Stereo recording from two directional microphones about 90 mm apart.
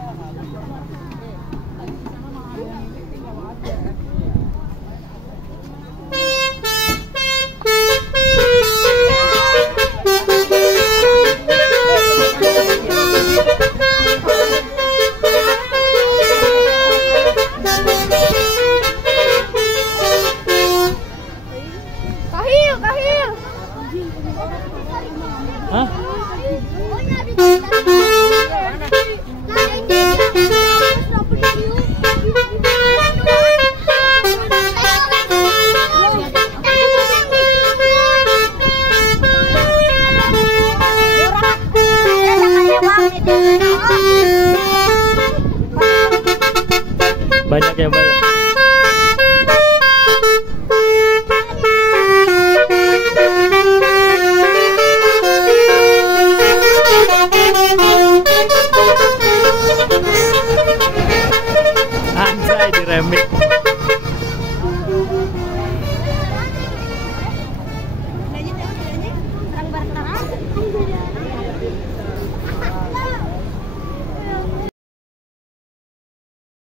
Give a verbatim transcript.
Hah? Banyak ya, banyak. Anjay, di remix.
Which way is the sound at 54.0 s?
30° right (ahead or behind).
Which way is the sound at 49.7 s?
55° right (ahead or behind).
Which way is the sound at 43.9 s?
Centre (ahead or behind).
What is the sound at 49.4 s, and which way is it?
Vehicle, 35° right (ahead or behind).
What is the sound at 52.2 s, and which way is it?
Vehicle horn, 30° right (ahead or behind).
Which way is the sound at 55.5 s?
10° right (ahead or behind).